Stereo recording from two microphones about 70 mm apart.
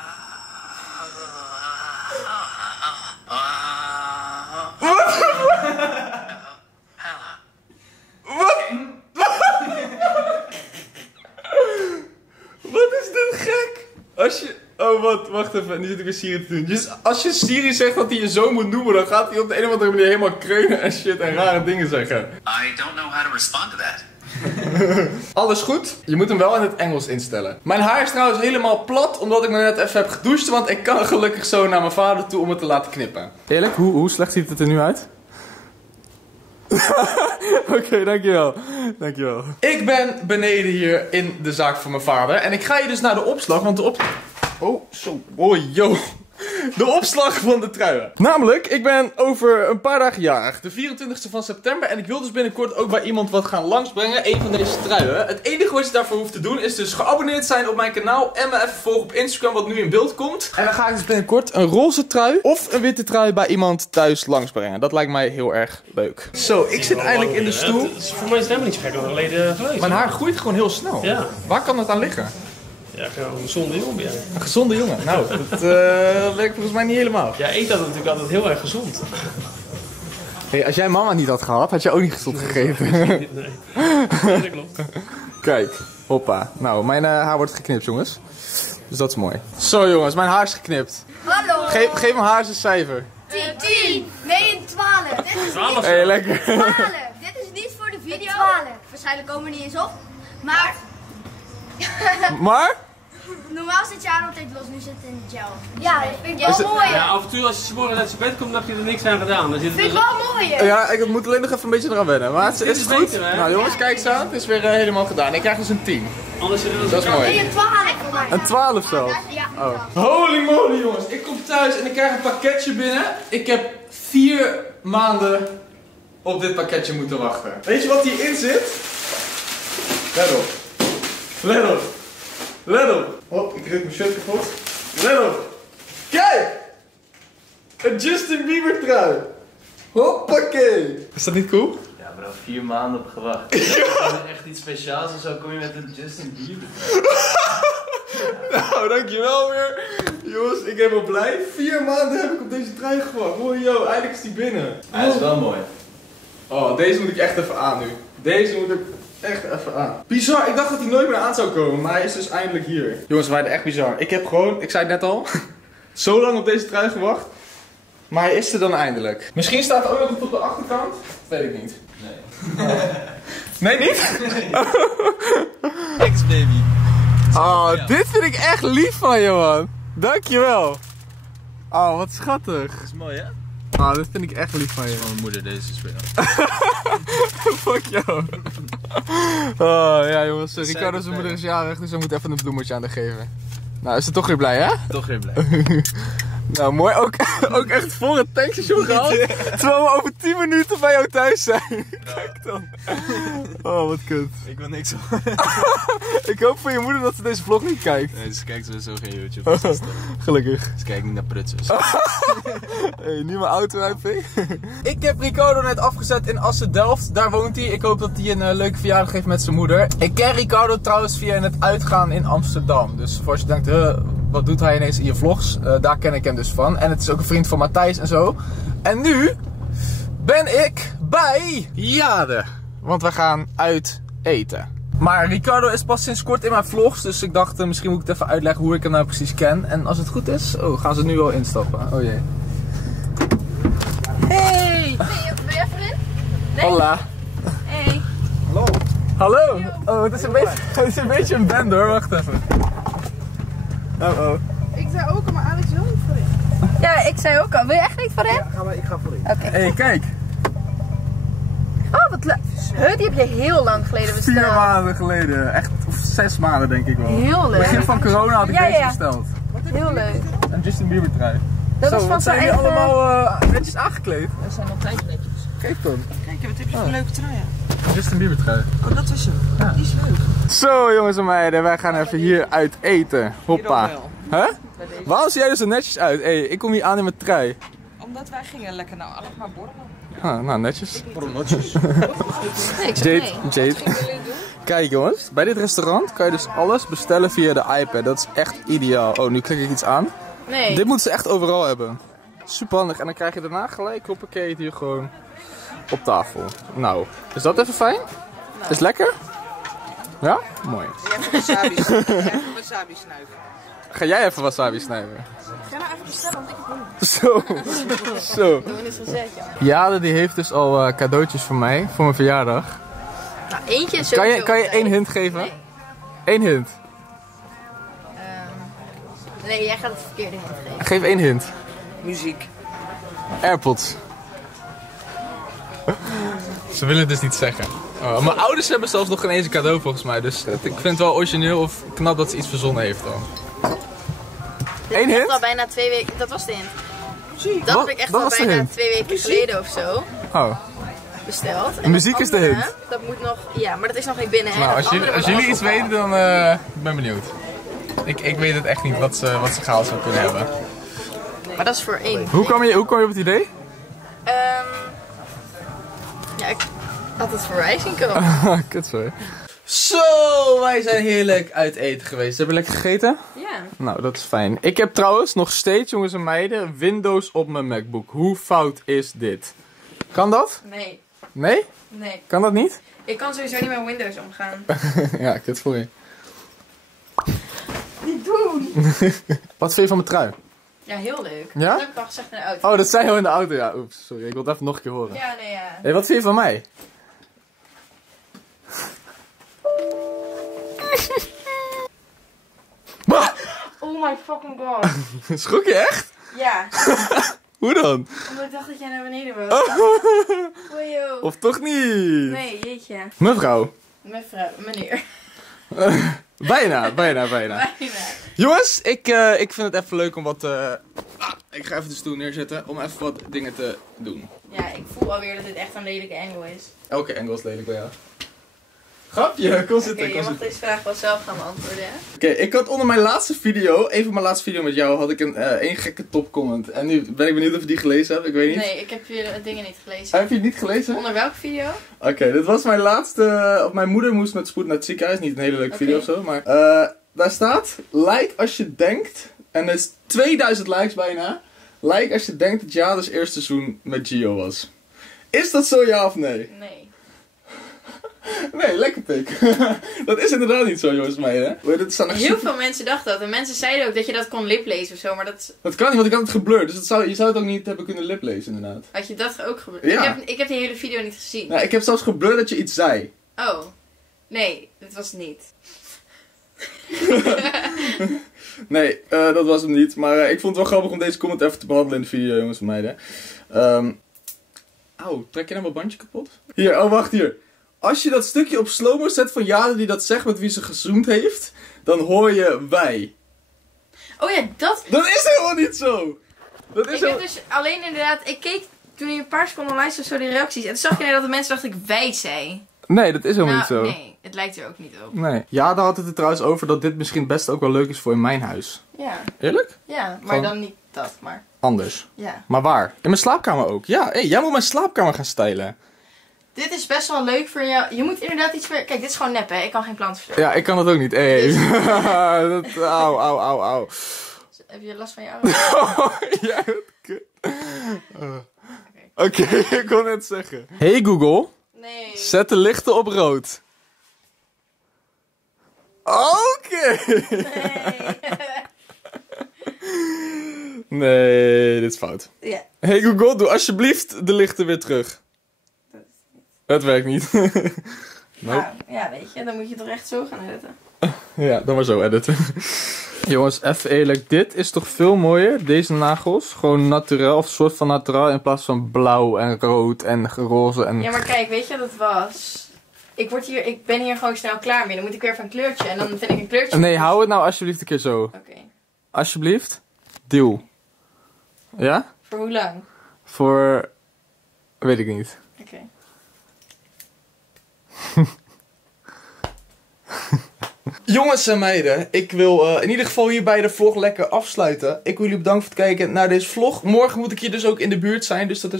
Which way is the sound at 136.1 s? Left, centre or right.
Centre.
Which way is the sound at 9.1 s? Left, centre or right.
Centre.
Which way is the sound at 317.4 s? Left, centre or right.
Centre.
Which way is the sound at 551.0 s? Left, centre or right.
Centre.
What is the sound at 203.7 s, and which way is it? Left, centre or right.
Speech, left.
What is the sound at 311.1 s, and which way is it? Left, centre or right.
Speech, right.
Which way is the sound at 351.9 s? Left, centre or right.
Right.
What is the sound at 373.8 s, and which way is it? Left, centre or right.
Speech, centre.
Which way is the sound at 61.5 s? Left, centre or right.
Centre.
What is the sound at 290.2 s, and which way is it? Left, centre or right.
Speech, right.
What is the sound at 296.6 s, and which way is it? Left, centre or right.
Speech, right.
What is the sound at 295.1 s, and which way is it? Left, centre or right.
Speech, right.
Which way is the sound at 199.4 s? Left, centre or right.
Right.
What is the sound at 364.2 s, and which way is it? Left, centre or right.
Music, centre.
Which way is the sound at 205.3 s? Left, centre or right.
Left.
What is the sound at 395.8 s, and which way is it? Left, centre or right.
Speech, right.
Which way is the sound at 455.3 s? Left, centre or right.
Centre.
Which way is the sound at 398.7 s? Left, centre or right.
Right.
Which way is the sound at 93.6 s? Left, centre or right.
Centre.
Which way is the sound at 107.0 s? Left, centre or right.
Right.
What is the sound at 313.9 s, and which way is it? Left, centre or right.
Speech, centre.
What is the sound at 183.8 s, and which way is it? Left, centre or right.
Speech, centre.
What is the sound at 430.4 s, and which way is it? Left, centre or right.
Speech, centre.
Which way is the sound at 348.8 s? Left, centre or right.
Centre.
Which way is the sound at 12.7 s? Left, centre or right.
Centre.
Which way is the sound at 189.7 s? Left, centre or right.
Right.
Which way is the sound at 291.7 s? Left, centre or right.
Right.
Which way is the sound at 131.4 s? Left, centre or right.
Centre.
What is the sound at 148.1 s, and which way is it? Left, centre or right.
Laughter, left.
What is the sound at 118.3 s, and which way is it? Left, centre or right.
Speech, right.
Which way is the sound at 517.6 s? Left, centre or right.
Centre.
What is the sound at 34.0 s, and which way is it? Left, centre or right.
Speech, right.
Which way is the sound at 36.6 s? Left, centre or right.
Right.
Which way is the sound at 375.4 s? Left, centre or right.
Right.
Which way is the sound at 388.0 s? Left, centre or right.
Centre.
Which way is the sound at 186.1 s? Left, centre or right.
Centre.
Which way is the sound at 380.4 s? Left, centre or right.
Centre.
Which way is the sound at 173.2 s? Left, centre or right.
Centre.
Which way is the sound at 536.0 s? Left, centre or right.
Centre.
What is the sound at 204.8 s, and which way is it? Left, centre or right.
Speech, centre.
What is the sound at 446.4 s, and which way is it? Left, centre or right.
Speech, centre.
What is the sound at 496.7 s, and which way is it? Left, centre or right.
A woman's voice, centre.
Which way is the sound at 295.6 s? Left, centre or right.
Right.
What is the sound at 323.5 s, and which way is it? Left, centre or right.
Speech, centre.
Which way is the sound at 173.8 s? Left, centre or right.
Right.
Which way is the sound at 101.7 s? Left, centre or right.
Centre.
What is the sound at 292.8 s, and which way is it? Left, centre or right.
Speech, centre.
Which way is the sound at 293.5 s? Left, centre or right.
Right.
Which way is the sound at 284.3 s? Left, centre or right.
Right.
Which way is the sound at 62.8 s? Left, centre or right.
Centre.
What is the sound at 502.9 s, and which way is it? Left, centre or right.
Speech, right.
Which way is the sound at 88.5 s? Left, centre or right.
Right.